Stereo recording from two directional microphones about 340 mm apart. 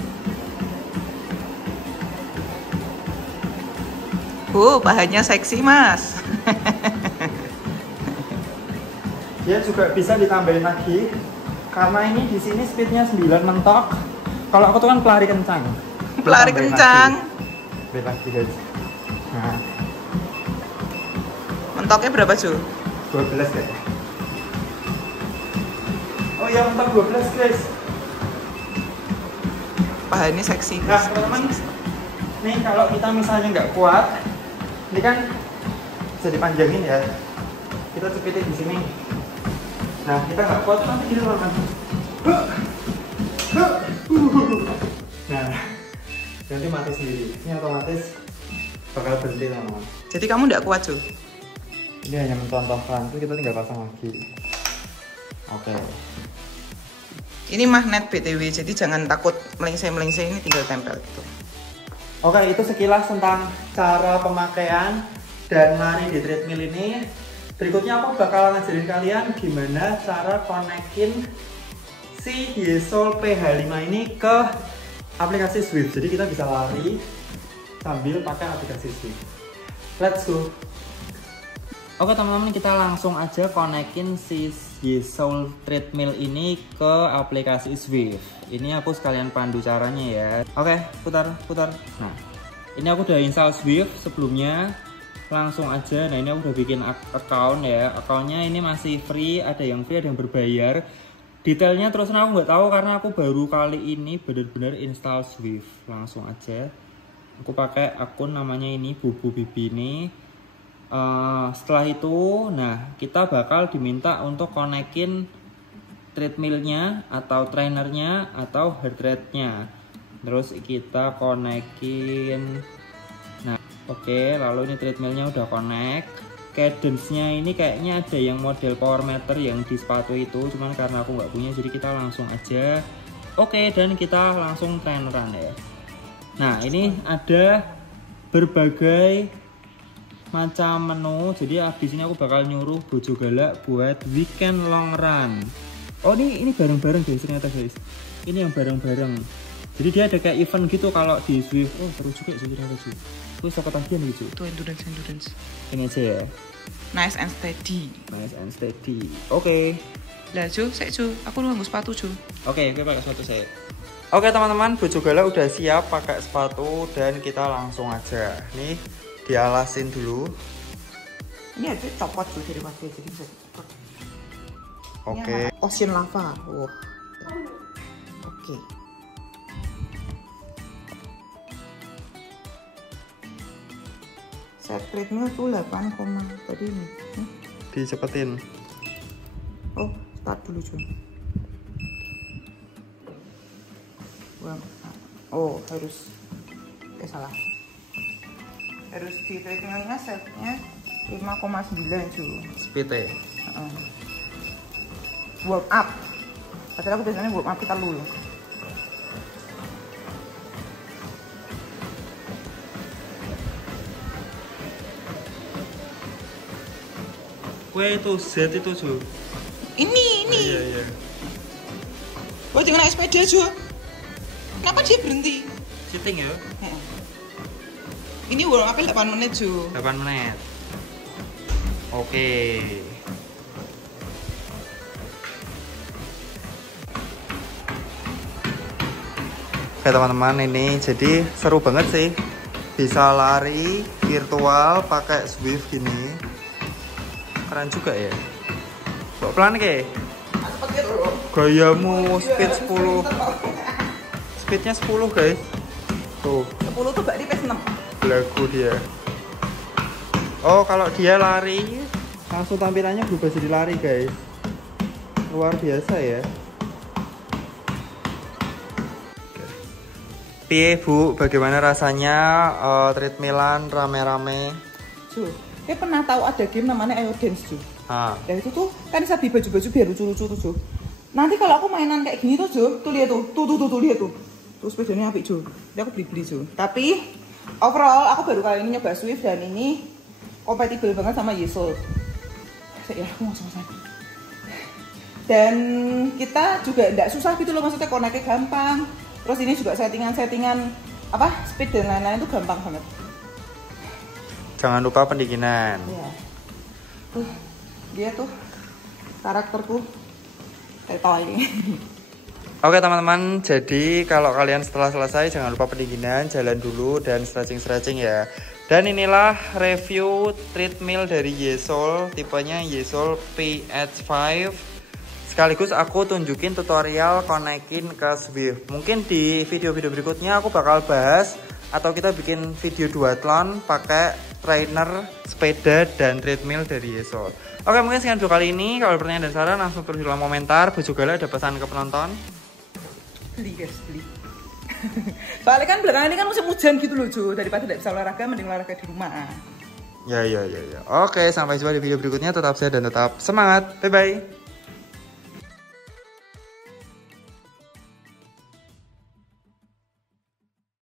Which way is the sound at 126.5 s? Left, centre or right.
Centre.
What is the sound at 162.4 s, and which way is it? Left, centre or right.
Speech, centre.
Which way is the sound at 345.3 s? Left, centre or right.
Centre.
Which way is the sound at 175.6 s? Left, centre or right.
Centre.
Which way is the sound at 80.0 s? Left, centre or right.
Centre.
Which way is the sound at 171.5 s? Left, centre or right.
Centre.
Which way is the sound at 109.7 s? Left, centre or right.
Centre.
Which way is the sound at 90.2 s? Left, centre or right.
Centre.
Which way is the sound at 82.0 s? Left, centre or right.
Centre.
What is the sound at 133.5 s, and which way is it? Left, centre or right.
Speech, centre.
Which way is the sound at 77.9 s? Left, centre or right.
Centre.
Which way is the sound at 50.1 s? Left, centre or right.
Centre.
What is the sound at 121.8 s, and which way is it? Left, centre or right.
Speech, centre.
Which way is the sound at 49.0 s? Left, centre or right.
Centre.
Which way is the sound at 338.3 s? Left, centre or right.
Centre.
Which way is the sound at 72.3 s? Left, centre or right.
Centre.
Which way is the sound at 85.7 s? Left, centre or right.
Centre.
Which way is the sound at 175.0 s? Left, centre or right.
Centre.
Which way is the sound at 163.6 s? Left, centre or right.
Centre.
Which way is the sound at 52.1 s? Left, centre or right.
Centre.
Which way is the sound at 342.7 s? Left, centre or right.
Centre.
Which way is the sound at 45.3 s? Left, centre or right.
Centre.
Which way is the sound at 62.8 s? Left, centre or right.
Centre.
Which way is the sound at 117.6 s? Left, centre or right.
Centre.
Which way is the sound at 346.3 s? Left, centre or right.
Centre.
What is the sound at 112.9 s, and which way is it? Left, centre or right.
Speech, centre.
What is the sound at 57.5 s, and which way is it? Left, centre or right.
Speech, centre.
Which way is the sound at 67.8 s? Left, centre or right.
Centre.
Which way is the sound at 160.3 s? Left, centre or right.
Centre.